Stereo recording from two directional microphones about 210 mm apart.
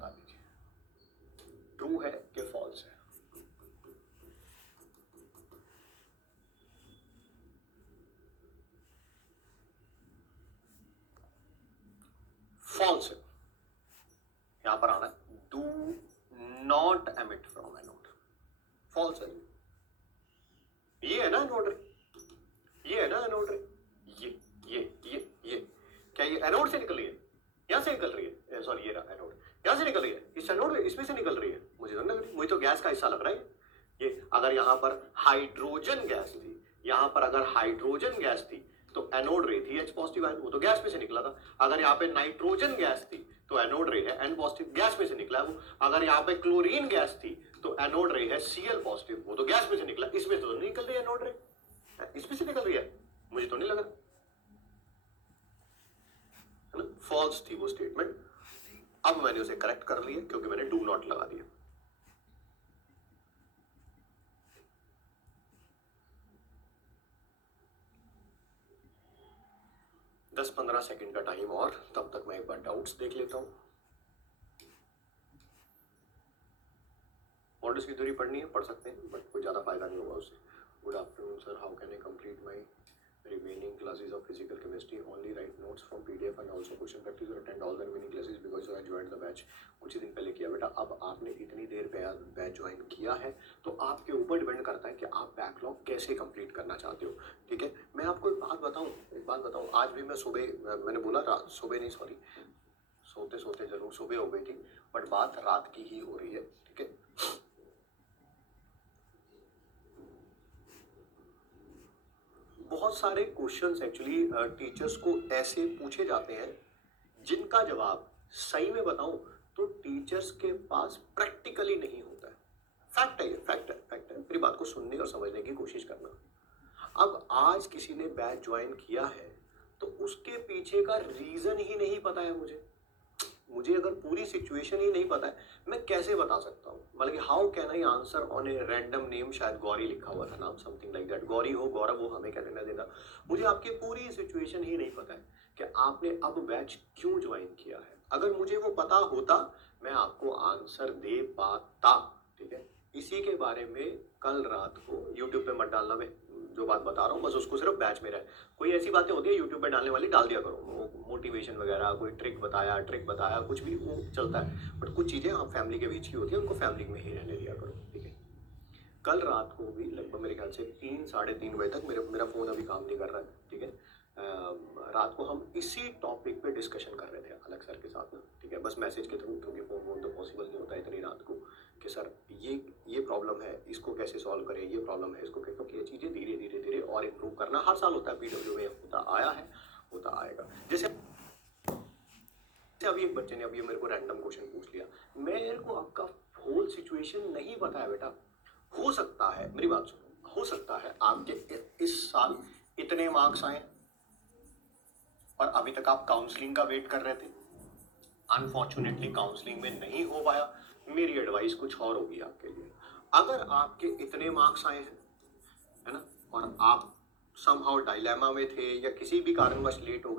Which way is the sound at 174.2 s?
30° right (ahead or behind).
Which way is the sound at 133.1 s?
30° right (ahead or behind).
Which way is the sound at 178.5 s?
30° right (ahead or behind).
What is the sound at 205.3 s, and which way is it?
A man's voice, 30° right (ahead or behind).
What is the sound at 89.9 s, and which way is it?
A man's voice, 30° right (ahead or behind).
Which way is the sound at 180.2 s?
30° right (ahead or behind).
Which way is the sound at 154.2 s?
30° right (ahead or behind).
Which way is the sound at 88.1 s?
30° right (ahead or behind).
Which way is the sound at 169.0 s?
30° right (ahead or behind).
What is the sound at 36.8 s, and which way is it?
A man's voice, 30° right (ahead or behind).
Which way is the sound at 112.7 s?
30° right (ahead or behind).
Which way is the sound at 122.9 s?
30° right (ahead or behind).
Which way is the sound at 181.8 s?
30° right (ahead or behind).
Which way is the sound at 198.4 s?
30° right (ahead or behind).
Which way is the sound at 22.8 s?
30° right (ahead or behind).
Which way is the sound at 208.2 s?
30° right (ahead or behind).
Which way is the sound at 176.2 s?
30° right (ahead or behind).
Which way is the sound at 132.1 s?
30° right (ahead or behind).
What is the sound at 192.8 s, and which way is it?
A man's voice, 30° right (ahead or behind).